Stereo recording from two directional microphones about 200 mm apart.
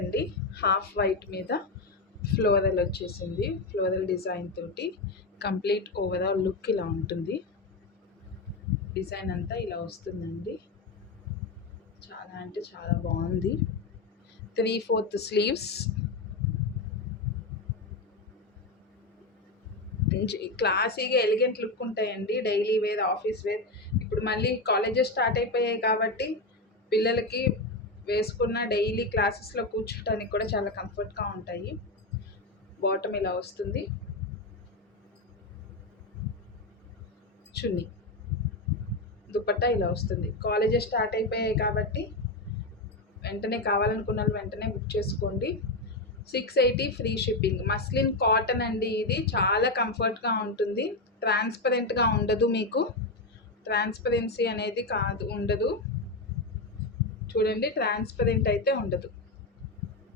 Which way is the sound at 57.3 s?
55° left (ahead or behind).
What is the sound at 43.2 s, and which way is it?
A woman's voice, 55° left (ahead or behind).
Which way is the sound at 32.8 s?
55° left (ahead or behind).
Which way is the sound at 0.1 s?
55° left (ahead or behind).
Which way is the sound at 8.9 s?
55° left (ahead or behind).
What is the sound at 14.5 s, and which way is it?
Speech, 55° left (ahead or behind).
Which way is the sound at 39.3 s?
55° left (ahead or behind).